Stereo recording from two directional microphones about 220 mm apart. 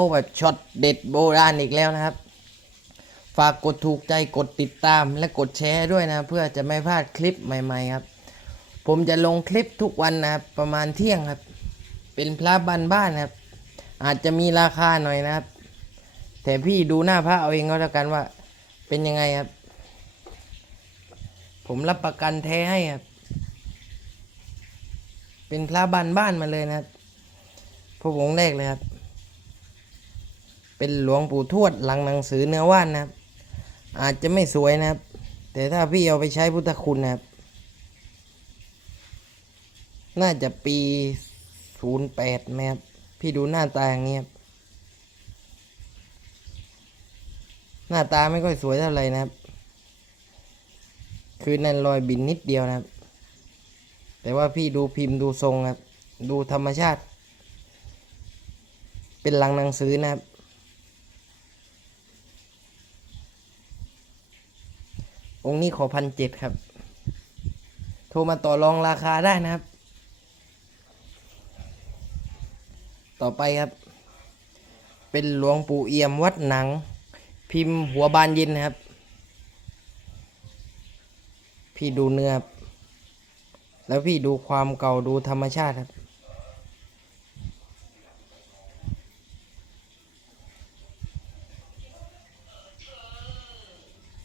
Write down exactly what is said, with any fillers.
แบบช็อตเด็ดโบราณอีกแล้วนะครับฝากกดถูกใจกดติดตามและกดแชร์ด้วยนะเพื่อจะไม่พลาดคลิปใหม่ๆครับผมจะลงคลิปทุกวันนะครับประมาณเที่ยงครับเป็นพระบ้านๆครับอาจจะมีราคาหน่อยนะครับแต่พี่ดูหน้าพระเอาเองก็แล้วกันว่าเป็นยังไงครับผมรับประกันแท้ให้ครับเป็นพระบ้านๆมาเลยนะครับพระองค์แรกเลยครับเป็นหลวงปู่ทวดหลังหนังสือเนื้อว่านนะครับอาจจะไม่สวยนะครับแต่ถ้าพี่เอาไปใช้พุทธคุณนะครับน่าจะปีศูนย์แปดนะครับพี่ดูหน้าตาอย่างนี้ครับหน้าตาไม่ค่อยสวยเท่าไหร่นะครับคือนั่นรอยบินนิดเดียวนะครับแต่ว่าพี่ดูพิมพ์ดูทรงครับดูธรรมชาติเป็นหลังหนังสือนะครับองค์นี้ขอพันเจ็ดครับโทรมาต่อรองราคาได้นะครับต่อไปครับเป็นหลวงปู่เอี่ยมวัดหนังพิมพ์หัวบานเย็นนะครับพี่ดูเนื้อแล้วพี่ดูความเก่าดูธรรมชาติครับ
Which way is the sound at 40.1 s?
15° right (ahead or behind).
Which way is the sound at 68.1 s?
15° right (ahead or behind).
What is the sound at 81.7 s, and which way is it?
Speech, 15° right (ahead or behind).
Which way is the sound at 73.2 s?
20° right (ahead or behind).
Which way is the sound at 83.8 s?
10° right (ahead or behind).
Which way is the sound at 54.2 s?
15° right (ahead or behind).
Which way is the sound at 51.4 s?
15° right (ahead or behind).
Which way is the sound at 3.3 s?
15° right (ahead or behind).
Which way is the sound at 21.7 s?
5° right (ahead or behind).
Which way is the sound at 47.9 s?
15° right (ahead or behind).